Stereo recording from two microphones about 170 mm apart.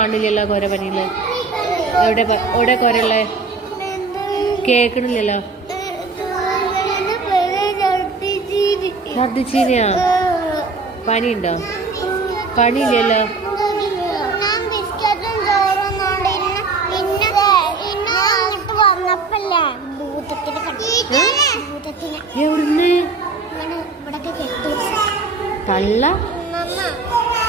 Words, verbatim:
കാണില്ലല്ലോ കോര പനിയില്. എവിടെ എവിടെ കോരല്ലേ? കേക്കണില്ലല്ലോ. ഛർദിച്ചീനിയാ? പനിയുണ്ടോ? പനിയില്ലല്ലോ. എവിടുന്ന്? തള്ള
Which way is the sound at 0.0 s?
45° left (ahead or behind).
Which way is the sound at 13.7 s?
20° left (ahead or behind).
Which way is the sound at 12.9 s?
45° left (ahead or behind).